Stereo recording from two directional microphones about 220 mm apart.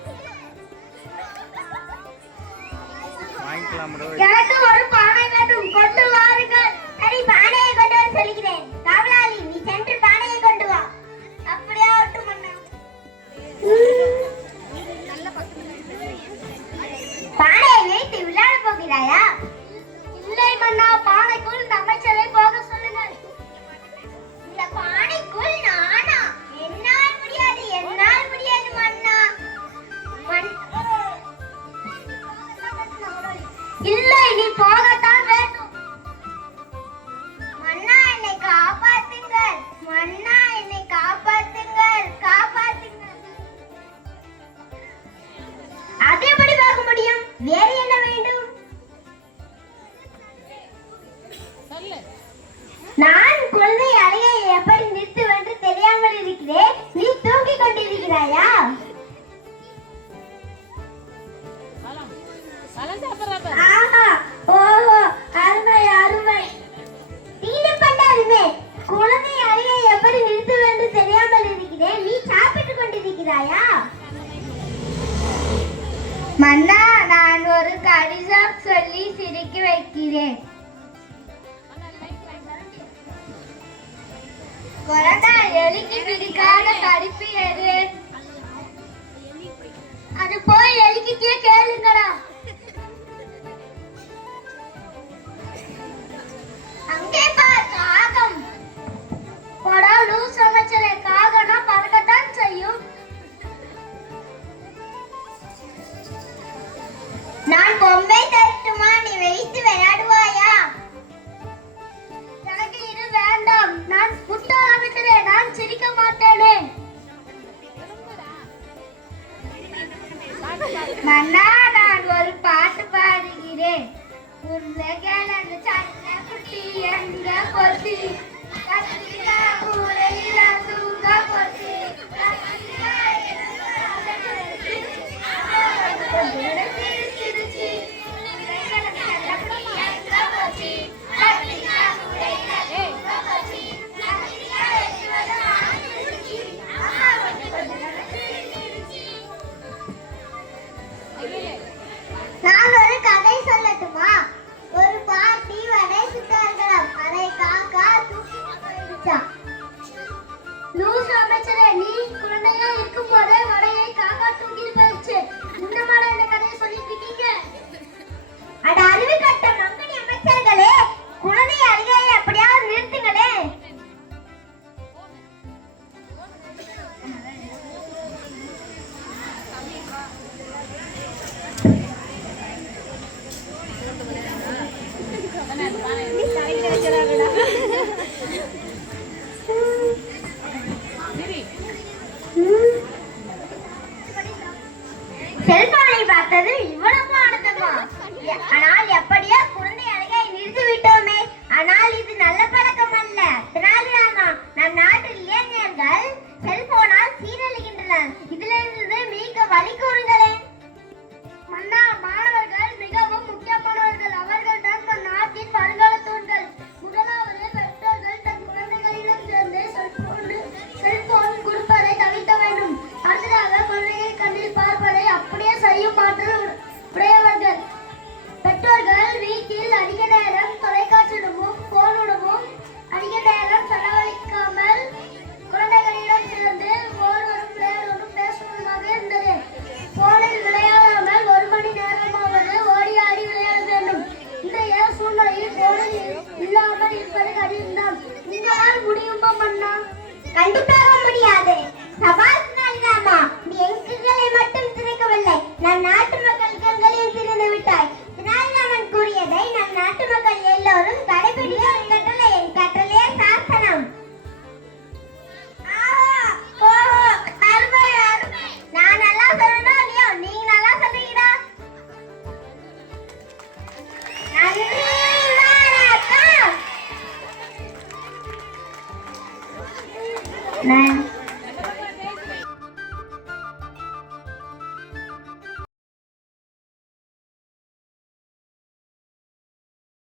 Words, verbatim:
வாங்கிக்கலாம் bro. எனக்கு ஒரு பானை வேண்டும், கொண்டு வாருங்கள். சரி, பானையை கொண்டு வர சொல்கிறேன். காவலாளி, நீ சென்று பானையை கொண்டு வா. அப்படியே ஆட்டும் அண்ணா. நல்ல பக்கம் பானையை வைத்து விளையாட போகிறாயா? இல்லை மன்னா, பானைக்குள் அமைச்சரை போக சொல்லுங்கள். இந்த பானைக்குள் நானா? என்னால் முடியாது, என்னால் முடியாது மன்னா. இல்லை, நீ போகத்தான் வேண்டும். மன்னா, என்னை காப்பாத்துங்கள். மன்னா, என்னை காப்பாத்துங்கள், காப்பாத்துங்கள். அது எப்படி பார்க்க முடியும்? வேறு என்ன வேண்டும்? நான் கொள்ளை அலையை எப்படி நிறுத்துவென்று தெரியாமல் இருக்கிறேன். நீ தூங்கிக் கொண்டிருக்கிறாயா? ஆஹா, ஓஹோ, அருமை அருமை. தீனி பண்ணாருமே, குழந்தை அலையை எப்படி நிறுத்துவென்று தெரியாமல் இருக்கிறேன். நீ சாப்பிட்டுக் கொண்டிருக்கிறாயா? மன்னா, நான் ஒரு கடிதம் சொல்லி சிரிக்க வைக்கிறேன். கொரடா, எலிக்கு பிடிக்காத கடிப்பு எது? அது போய் எலிக்கிட்டே கேளுங்கடா. அங்கே பார், காகம். போடா லூஸ் அமைச்சரே, காகனா பறக்கத்தான் செய்யும். நான் பொம்மை தரட்டுமா? நீ வைத்து விளையாடுவாயா? எனக்கு இது வேண்டாம். நான் முட்டாள் அமைச்சரே, நான் சிரிக்க மாட்டேனே. மன்னா, நான் ஒரு பாட்டு பாடுகிறேன். உருளைகள் அந்த சட்டை குட்டி எங்க கொத்தி கத்திரிக்கா கூரையில தூங்க கொத்தி நான் ஒரு கதை சொல்லட்டுமா? ஒரு பாட்டி வடை சுட்டார்களாம். அதை காக்கா தூக்கி போயிடுச்சாம். லூஸ் அமைச்சரே, நீ குழந்தையா இருக்கும் போதே வடையை காக்கா தூக்கிட்டு போயிடுச்சு. இந்த மாதிரி இந்த கதையை சொல்லிட்டு இருக்கீங்க. அட அறிவு கட்ட மங்கனி அமைச்சர்களே, குழந்தை அருகே அப்படியாவது நிறுத்துங்களே. செல்போனை பார்த்தது இவ்வளவு ஆனந்தமா? ஆனால் எப்படியோ குழந்தை அழகை நிறுத்தி விட்டோமே. ஆனால் இது நல்ல பழக்கம் அல்ல. அதனால்தான் நம் நாட்டு இளைஞர்கள் செல்போனால் சீரழிகின்றனர். இதிலிருந்து மீக வழி கூறுங்களேன். மன்னா, மாணவர்கள் மிகவும் முக்கியமானவர்கள். அவர்கள் தான் நம் நாட்டின் வருங்கால தூண்கள். முதலாவது, பெற்றோர்கள் தன் குழந்தைகளிடம் சேர்ந்து செல்போன் செல்போன் கொடுப்பதை தவிர்க்க வேண்டும். அடுத்ததாக, குழந்தையை கண்ணில் பார்ப்பதை அப்படியே செய்யும் ஆற்றல் உடையவர்கள். பெற்றோர்கள் வீட்டில் அதிக நேரம் தொலைக்காட்சியிடமும் போனுடமும் அதிக நேரம் செலவழிக்காமல் குழந்தைகளிடம் சேர்ந்து ஒருவரும் வேறொரும் பேசுவதாக இருந்தது. போனில் விளையாடாமல் ஒரு மணி நேரமாவது ஓடி ஆடி விளையாட வேண்டும். இன்றைய சூழ்நிலையில் போனில் இல்லாமல் இருப்பது கடினம். உங்களால் முடியுமா மன்னா? கண்டிப்பாக முடியாது. சவால் நாளிதாமா, நீ எங்களை மட்டும் திறக்கவில்லை, நம் நாட்டு மக்கள் கண்களையும் திறந்து விட்டாய். இதனால் நான் கூறியதை நம் நாட்டு மக்கள் எல்லோரும் கடைபிடிக்க கட்டளை. என் கட்டளையே சாசனம். நான் நல்லா சொல்லணும் இல்லையோ? நீங்க நல்லா சொல்றீங்களா? நன்றி. நான்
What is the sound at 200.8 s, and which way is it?
Music, 45° left (ahead or behind).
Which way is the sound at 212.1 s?
50° left (ahead or behind).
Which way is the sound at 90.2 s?
45° left (ahead or behind).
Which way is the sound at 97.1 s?
45° left (ahead or behind).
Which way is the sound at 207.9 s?
50° left (ahead or behind).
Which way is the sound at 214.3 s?
50° left (ahead or behind).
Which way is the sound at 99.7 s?
45° left (ahead or behind).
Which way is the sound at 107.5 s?
45° left (ahead or behind).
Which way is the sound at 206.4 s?
50° left (ahead or behind).